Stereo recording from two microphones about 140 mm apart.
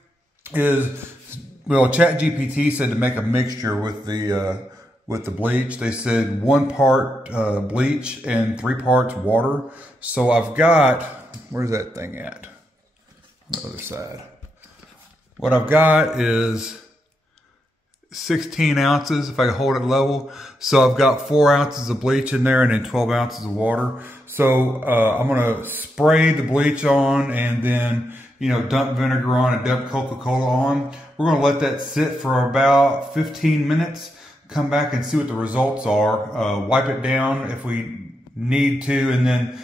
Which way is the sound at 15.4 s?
10° right (ahead or behind).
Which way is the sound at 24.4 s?
15° right (ahead or behind).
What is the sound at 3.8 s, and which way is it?
Speech, 30° right (ahead or behind).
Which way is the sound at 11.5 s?
20° right (ahead or behind).